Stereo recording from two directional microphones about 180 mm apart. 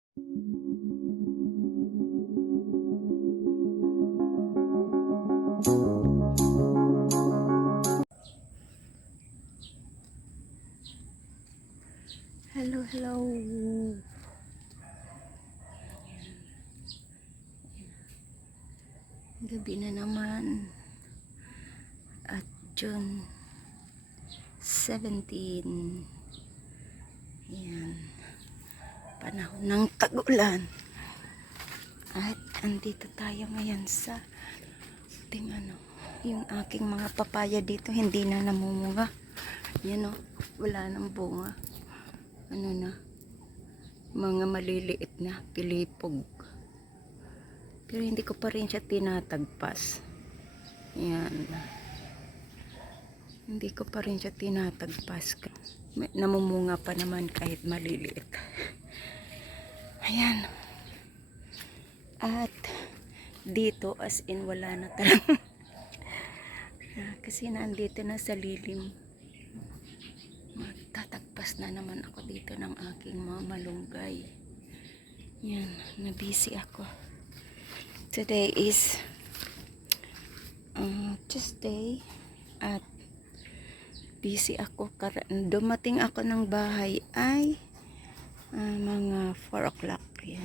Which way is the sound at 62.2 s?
15° left (ahead or behind).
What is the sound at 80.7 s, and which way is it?
Throat clearing, 30° left (ahead or behind).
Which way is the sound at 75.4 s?
40° left (ahead or behind).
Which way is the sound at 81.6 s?
25° left (ahead or behind).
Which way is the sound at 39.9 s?
5° left (ahead or behind).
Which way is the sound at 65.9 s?
10° left (ahead or behind).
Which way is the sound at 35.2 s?
20° left (ahead or behind).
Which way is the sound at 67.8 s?
15° left (ahead or behind).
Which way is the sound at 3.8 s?
Centre (ahead or behind).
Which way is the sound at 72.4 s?
20° left (ahead or behind).